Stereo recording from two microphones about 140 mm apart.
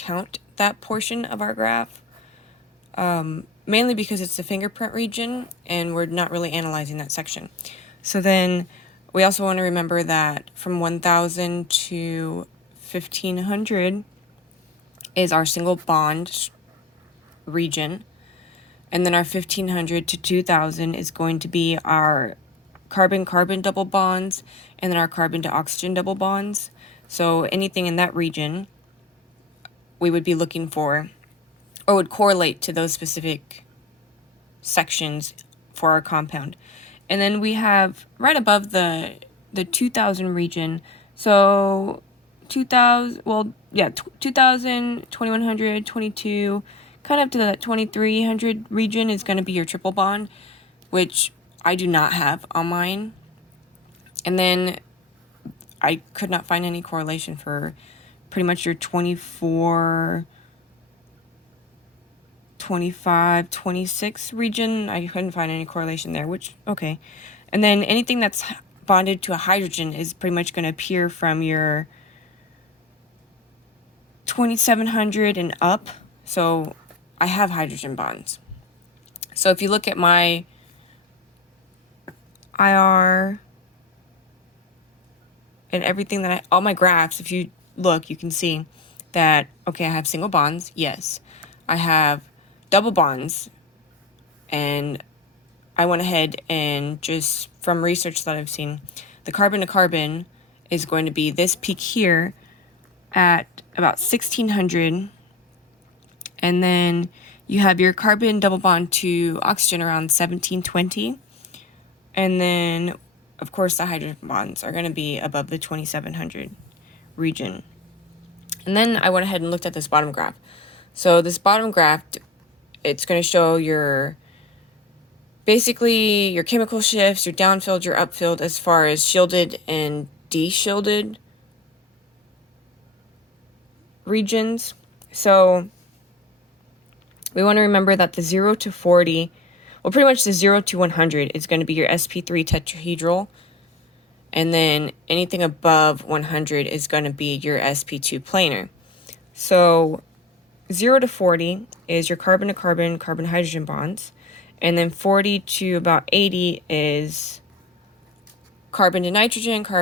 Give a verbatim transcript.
count that portion of our graph, um, mainly because it's the fingerprint region and we're not really analyzing that section. So then we also want to remember that from one thousand to fifteen hundred is our single bond region, and then our fifteen hundred to two thousand is going to be our carbon-carbon double bonds, and then our carbon to oxygen double bonds. So anything in that region we would be looking for, or would correlate to those specific sections for our compound. And then we have right above the the two thousand region, so two thousand, well, yeah, two thousand, twenty-one hundred, twenty-two, kind of to the twenty-three hundred region is going to be your triple bond, which I do not have on mine. And then I could not find any correlation for pretty much your twenty-four, twenty-five, twenty-six region. I couldn't find any correlation there, which, okay. And then anything that's bonded to a hydrogen is pretty much going to appear from your twenty-seven hundred and up. So I have hydrogen bonds. So if you look at my I R and everything that I, all my graphs, if you look, you can see that, okay, I have single bonds, yes. I have double bonds, and I went ahead and just from research that I've seen, the carbon to carbon is going to be this peak here at about sixteen hundred, and then you have your carbon double bond to oxygen around seventeen twenty, and then of course the hydrogen bonds are going to be above the twenty-seven hundred region. And then I went ahead and looked at this bottom graph. So this bottom graph, it's going to show your basically your chemical shifts, your downfilled, your upfilled, as far as shielded and de-shielded regions. So we want to remember that the zero to forty, well, pretty much the zero to one hundred is going to be your S P three tetrahedral. And then anything above one hundred is going to be your S P two planar. So zero to forty is your carbon to carbon, carbon hydrogen bonds. And then forty to about eighty is carbon to nitrogen, carbon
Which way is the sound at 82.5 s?
75° left (ahead or behind).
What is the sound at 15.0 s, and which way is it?
Speech, 50° left (ahead or behind).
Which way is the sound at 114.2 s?
55° left (ahead or behind).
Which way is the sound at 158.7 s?
45° left (ahead or behind).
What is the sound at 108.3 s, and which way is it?
Speech, 55° left (ahead or behind).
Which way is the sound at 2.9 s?
50° left (ahead or behind).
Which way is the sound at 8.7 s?
50° left (ahead or behind).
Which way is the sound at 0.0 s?
40° left (ahead or behind).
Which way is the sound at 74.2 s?
55° left (ahead or behind).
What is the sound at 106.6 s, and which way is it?
Speech, 70° left (ahead or behind).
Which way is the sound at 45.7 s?
45° left (ahead or behind).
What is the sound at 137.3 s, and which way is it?
Speech, 45° left (ahead or behind).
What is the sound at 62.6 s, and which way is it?
Speech, 50° left (ahead or behind).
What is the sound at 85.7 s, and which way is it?
Speech, 65° left (ahead or behind).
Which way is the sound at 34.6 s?
45° left (ahead or behind).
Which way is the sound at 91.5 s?
50° left (ahead or behind).